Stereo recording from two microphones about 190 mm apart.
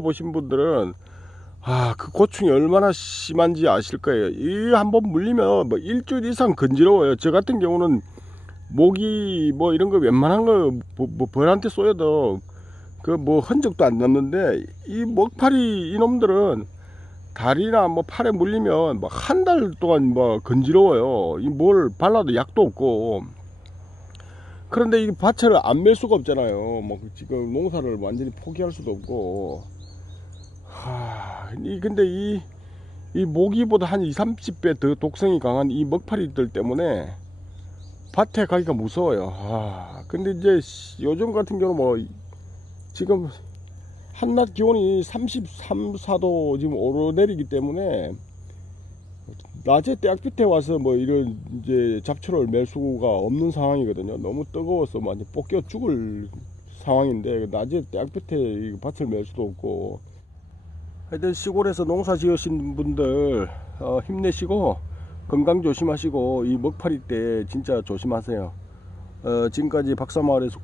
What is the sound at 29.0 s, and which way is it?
Speech, 30° left (ahead or behind).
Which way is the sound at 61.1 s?
15° left (ahead or behind).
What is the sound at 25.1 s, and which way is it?
Speech, 20° left (ahead or behind).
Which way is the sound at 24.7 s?
5° right (ahead or behind).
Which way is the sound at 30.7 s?
10° left (ahead or behind).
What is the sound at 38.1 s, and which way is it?
Speech, centre (ahead or behind).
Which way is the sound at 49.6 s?
40° left (ahead or behind).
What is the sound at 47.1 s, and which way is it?
Speech, 40° left (ahead or behind).